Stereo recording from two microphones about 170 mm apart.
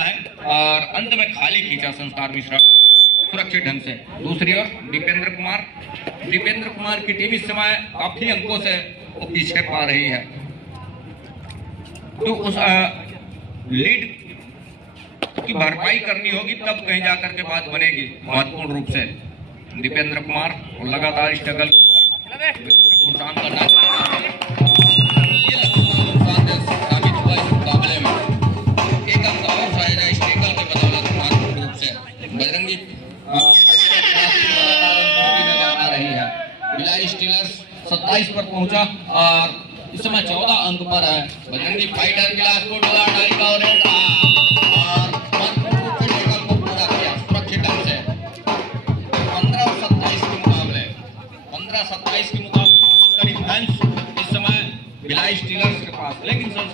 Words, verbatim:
है और अंत में खाली खींचा संस्कार मिश्रा सुरक्षित ढंग से। दूसरी ओर दीपेंद्र कुमार दीपेंद्र कुमार की टीम इस समय काफी अंकों से वो पीछे पा रही है, तो उस आ, लीड की भरपाई करनी होगी तब कहीं जाकर के बात बनेगी महत्वपूर्ण रूप से। दीपेंद्र कुमार लगातार स्ट्रगल बजरंगी आ रही है। बिलाई स्टीलर्स सत्ताईस पर पहुंचा और इस समय चौदह अंक पर है। बजरंगी फाइटर बिलासपुर और को पूरा किया सुरक्षित ढंग से। पंद्रह और सत्ताईस के मुकाबले पंद्रह सत्ताईस के मुकाबले इस समय बिलाई स्टीलर्स के पास, लेकिन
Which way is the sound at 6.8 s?
25° left (ahead or behind).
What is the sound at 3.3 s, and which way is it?
A man's voice, 30° left (ahead or behind).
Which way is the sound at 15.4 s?
10° left (ahead or behind).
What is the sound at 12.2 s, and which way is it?
A man's voice, 10° left (ahead or behind).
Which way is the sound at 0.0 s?
45° left (ahead or behind).